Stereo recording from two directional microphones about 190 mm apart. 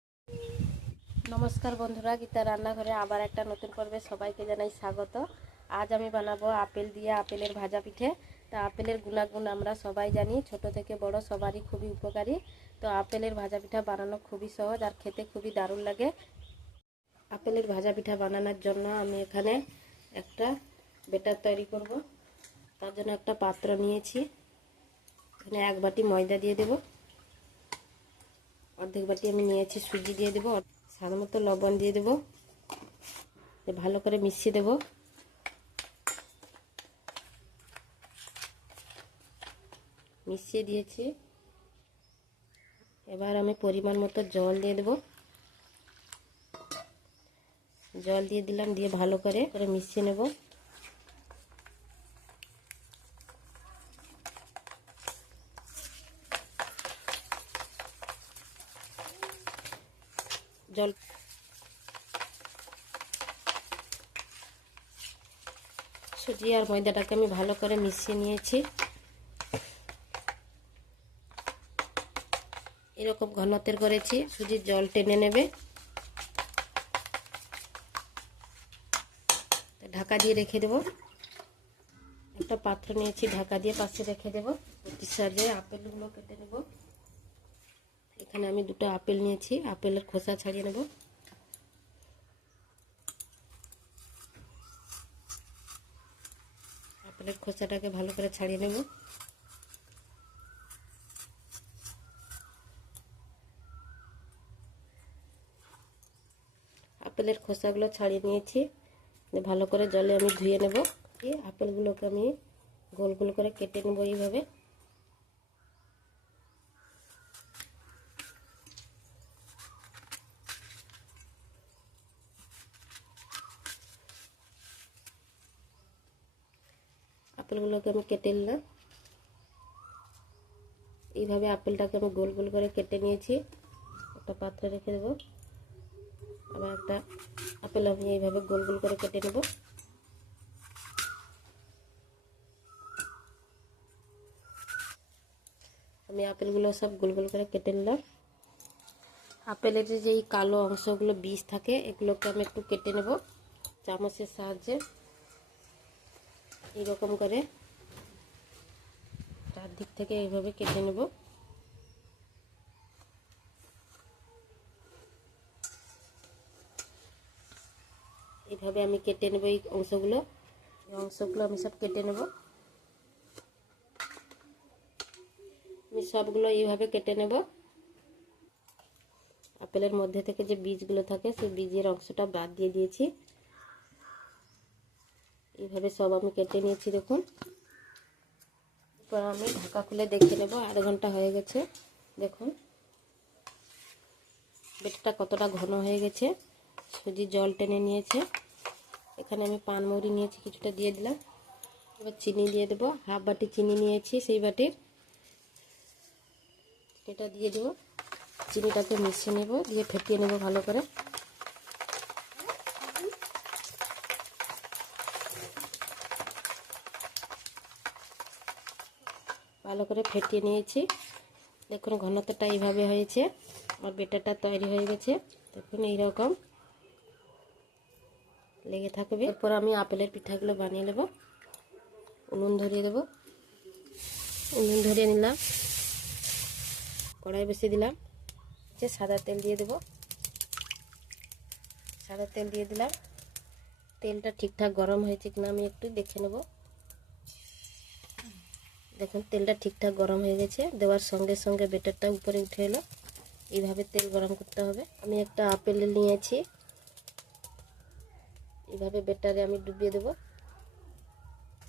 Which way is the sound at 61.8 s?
5° right (ahead or behind).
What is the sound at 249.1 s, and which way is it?
Speech, 40° right (ahead or behind).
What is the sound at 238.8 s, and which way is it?
Speech, 45° right (ahead or behind).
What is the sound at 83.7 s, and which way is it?
Speech, 25° left (ahead or behind).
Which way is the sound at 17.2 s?
40° left (ahead or behind).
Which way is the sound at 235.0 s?
50° right (ahead or behind).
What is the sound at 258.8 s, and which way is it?
Speech, 40° right (ahead or behind).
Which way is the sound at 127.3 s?
40° left (ahead or behind).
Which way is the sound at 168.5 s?
35° left (ahead or behind).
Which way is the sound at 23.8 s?
40° left (ahead or behind).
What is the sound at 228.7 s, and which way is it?
Speech, 35° left (ahead or behind).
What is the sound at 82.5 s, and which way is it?
Speech, 35° left (ahead or behind).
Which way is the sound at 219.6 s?
30° left (ahead or behind).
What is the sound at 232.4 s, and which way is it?
Speech, 25° left (ahead or behind).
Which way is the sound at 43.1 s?
35° left (ahead or behind).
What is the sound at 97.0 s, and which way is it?
Speech, 40° left (ahead or behind).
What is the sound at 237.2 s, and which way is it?
Speech, 35° right (ahead or behind).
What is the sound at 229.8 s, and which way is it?
Speech, 30° left (ahead or behind).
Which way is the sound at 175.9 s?
35° left (ahead or behind).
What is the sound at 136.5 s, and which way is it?
Speech, 40° left (ahead or behind).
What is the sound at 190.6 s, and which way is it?
Speech, 35° left (ahead or behind).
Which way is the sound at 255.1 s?
40° right (ahead or behind).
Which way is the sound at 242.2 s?
35° right (ahead or behind).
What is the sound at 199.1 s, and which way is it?
Speech, 35° left (ahead or behind).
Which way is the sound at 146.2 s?
45° left (ahead or behind).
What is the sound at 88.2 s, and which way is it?
Speech, 40° left (ahead or behind).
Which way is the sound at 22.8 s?
40° left (ahead or behind).